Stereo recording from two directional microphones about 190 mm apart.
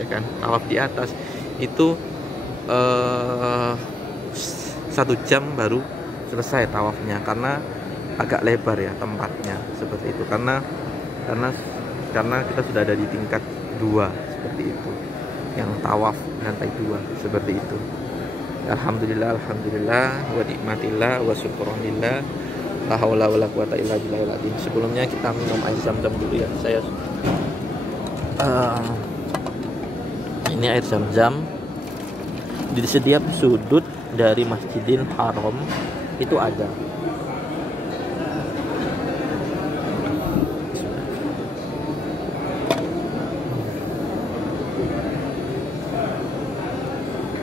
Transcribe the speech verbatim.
ya kan. Tawaf di atas itu uh, satu jam baru selesai tawafnya, karena agak lebar ya tempatnya seperti itu, karena karena karena kita sudah ada di tingkat dua seperti itu, yang tawaf lantai dua seperti itu. Alhamdulillah, alhamdulillah, wa nikmatillah, wa syukurillah, la haula wala quwata illa billahil azim. Sebelumnya kita minum air zam-zam dulu ya. Saya uh, ini air zam-zam di setiap sudut dari Masjidil Haram itu ada.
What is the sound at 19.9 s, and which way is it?
A man's voice, 10° right (ahead or behind).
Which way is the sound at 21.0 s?
10° left (ahead or behind).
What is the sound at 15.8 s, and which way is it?
Mantra, 5° right (ahead or behind).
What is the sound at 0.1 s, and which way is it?
Mantra, 5° left (ahead or behind).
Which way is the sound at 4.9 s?
15° right (ahead or behind).